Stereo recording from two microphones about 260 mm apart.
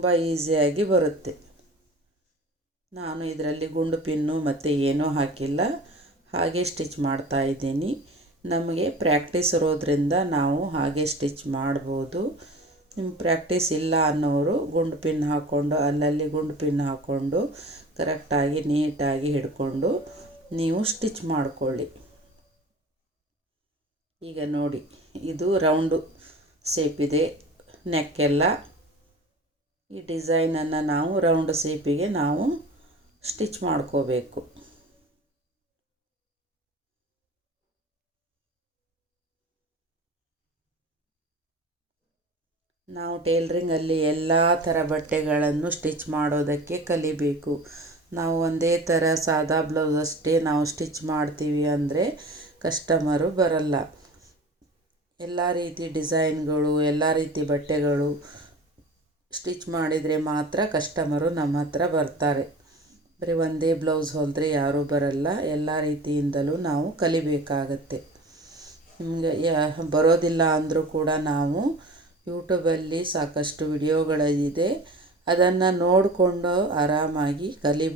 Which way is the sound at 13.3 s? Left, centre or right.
Right.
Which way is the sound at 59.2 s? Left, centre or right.
Centre.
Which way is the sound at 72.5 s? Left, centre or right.
Centre.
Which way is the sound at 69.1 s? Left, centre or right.
Centre.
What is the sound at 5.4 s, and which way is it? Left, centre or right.
Speech, right.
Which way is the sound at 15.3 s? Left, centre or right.
Right.